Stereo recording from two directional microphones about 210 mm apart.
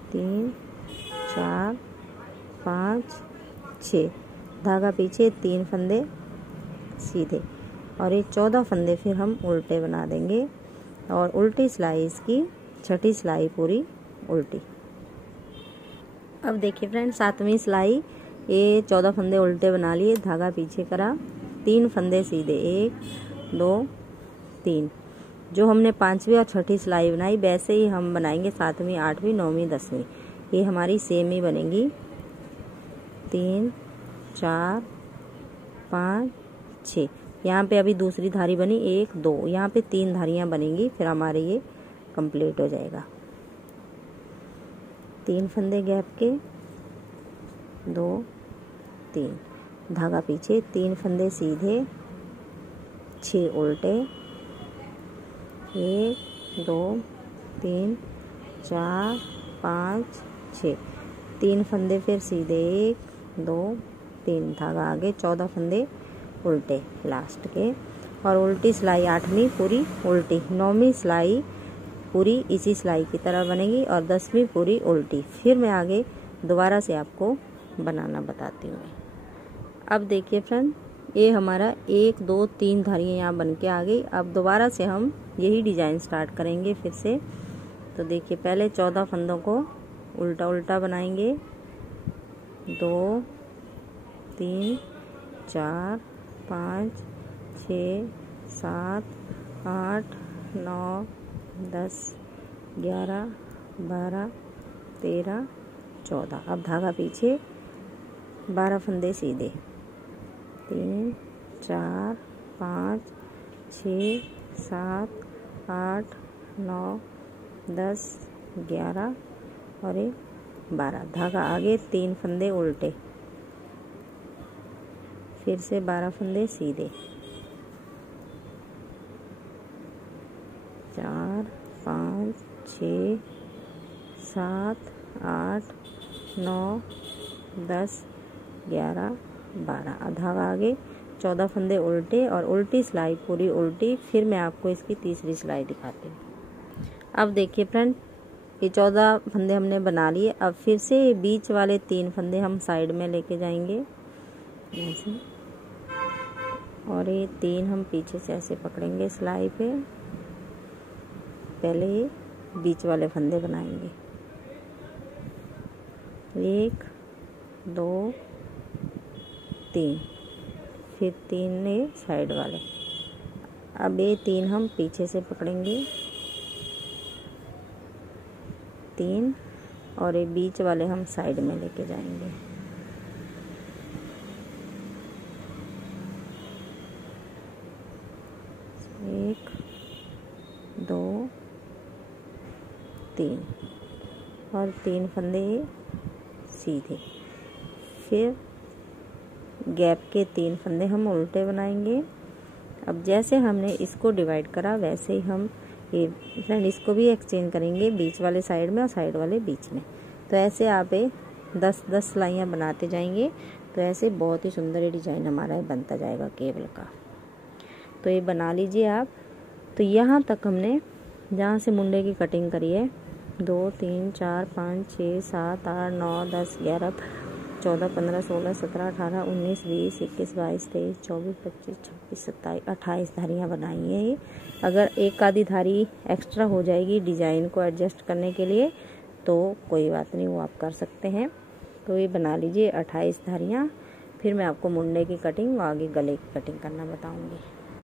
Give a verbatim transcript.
तीन, चार, पाँच, छः, धागा पीछे, तीन फंदे सीधे और ये चौदह फंदे फिर हम उल्टे बना देंगे और उल्टी सिलाई इसकी छठी सिलाई पूरी उल्टी। अब देखिए फ्रेंड्स, सातवीं सिलाई ये चौदह फंदे उल्टे बना लिए, धागा पीछे करा, तीन फंदे सीधे, एक, दो, तीन। जो हमने पांचवी और छठी सिलाई बनाई वैसे ही हम बनाएंगे सातवीं, आठवीं, नौवीं, दसवीं, ये हमारी सेम ही बनेंगी। तीन, चार, पाँच, छः। यहाँ पे अभी दूसरी धारी बनी, एक, दो, यहाँ पे तीन धारियाँ बनेंगी, फिर हमारे ये कंप्लीट हो जाएगा। तीन फंदे गैप के, दो, तीन, धागा पीछे, तीन फंदे सीधे, छः उल्टे, एक, दो, तीन, चार, पाँच, छः, तीन फंदे फिर सीधे, एक, दो, तीन, धागा आगे, चौदह फंदे उल्टे लास्ट के और उल्टी सिलाई आठवीं पूरी उल्टी, नौवीं सिलाई पूरी इसी सिलाई की तरह बनेगी और दसवीं पूरी उल्टी। फिर मैं आगे दोबारा से आपको बनाना बताती हूँ। अब देखिए फ्रेंड, ये हमारा एक, दो, तीन धारियाँ यहाँ बन के आ गई। अब दोबारा से हम यही डिज़ाइन स्टार्ट करेंगे फिर से। तो देखिए, पहले चौदह फंदों को उल्टा उल्टा बनाएंगे, दो, तीन, चार, पाँच, छः, सात, आठ, नौ, दस, ग्यारह, बारह, तेरह, चौदह। अब धागा पीछे, बारह फंदे सीधे, तीन, चार, पाँच, छः, सात, आठ, नौ, दस, ग्यारह और एक बारह, धागा आगे, तीन फंदे उल्टे, फिर से बारह फंदे सीधे, चार, पाँच, छः, सात, आठ, नौ, दस, ग्यारह, बारह, धागा आगे, चौदह फंदे उल्टे और उल्टी सिलाई पूरी उल्टी। फिर मैं आपको इसकी तीसरी सिलाई दिखाती हूँ। अब देखिए फ्रेंड, ये चौदह फंदे हमने बना लिए। अब फिर से ये बीच वाले तीन फंदे हम साइड में लेके जाएंगे ऐसे, और ये तीन हम पीछे से ऐसे पकड़ेंगे सिलाई पे। पहले ये बीच वाले फंदे बनाएंगे, एक, दो, तीन, फिर तीन ने साइड वाले। अब ये तीन हम पीछे से पकड़ेंगे, तीन, और ये बीच वाले हम साइड में लेके जाएंगे। एक, दो, तीन, और तीन फंदे सीधे। फिर गैप के तीन फंदे हम उल्टे बनाएंगे। अब जैसे हमने इसको डिवाइड करा वैसे ही हम ये फ्रेंड इसको भी एक्सचेंज करेंगे, बीच वाले साइड में और साइड वाले बीच में। तो ऐसे आप ये दस दस सिलाइयाँ बनाते जाएंगे, तो ऐसे बहुत ही सुंदर ये डिज़ाइन हमारा बनता जाएगा केबल का। तो ये बना लीजिए आप। तो यहाँ तक हमने जहाँ से मुंडे की कटिंग करी है, दो, तीन, चार, पाँच, छः, सात, आठ, नौ, दस, ग्यारह, चौदह, पंद्रह, सोलह, सत्रह, अठारह, उन्नीस, बीस, इक्कीस, बाईस, तेईस, चौबीस, पच्चीस, छब्बीस, सत्ताईस, अट्ठाईस धारियाँ बनाई हैं ये। अगर एक आधी धारी एक्स्ट्रा हो जाएगी डिज़ाइन को एडजस्ट करने के लिए तो कोई बात नहीं, वो आप कर सकते हैं। तो ये बना लीजिए अट्ठाईस धारियाँ। फिर मैं आपको मुंडे की कटिंग और आगे गले की कटिंग करना बताऊँगी।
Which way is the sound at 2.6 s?
10° right (ahead or behind).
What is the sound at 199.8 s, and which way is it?
A woman's voice, 10° right (ahead or behind).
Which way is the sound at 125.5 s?
10° right (ahead or behind).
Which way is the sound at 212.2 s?
10° right (ahead or behind).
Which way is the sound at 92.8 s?
15° right (ahead or behind).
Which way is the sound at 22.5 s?
10° right (ahead or behind).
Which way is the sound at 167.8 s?
15° right (ahead or behind).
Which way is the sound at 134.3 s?
10° right (ahead or behind).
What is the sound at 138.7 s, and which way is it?
Speech, 10° right (ahead or behind).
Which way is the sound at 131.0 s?
10° right (ahead or behind).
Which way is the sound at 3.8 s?
15° right (ahead or behind).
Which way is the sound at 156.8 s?
10° right (ahead or behind).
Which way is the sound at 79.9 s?
5° right (ahead or behind).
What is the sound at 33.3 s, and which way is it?
Speech, 10° right (ahead or behind).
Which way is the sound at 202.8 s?
10° right (ahead or behind).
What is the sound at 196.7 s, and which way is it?
A woman's voice, 10° right (ahead or behind).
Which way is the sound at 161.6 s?
10° right (ahead or behind).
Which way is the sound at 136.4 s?
15° right (ahead or behind).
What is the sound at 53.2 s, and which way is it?
Speech, 15° right (ahead or behind).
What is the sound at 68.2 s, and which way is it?
Speech, 10° right (ahead or behind).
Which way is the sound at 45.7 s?
10° right (ahead or behind).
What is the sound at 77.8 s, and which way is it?
Speech, centre (ahead or behind).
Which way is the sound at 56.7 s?
15° right (ahead or behind).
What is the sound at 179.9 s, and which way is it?
Speech, 10° right (ahead or behind).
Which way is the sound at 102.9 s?
10° right (ahead or behind).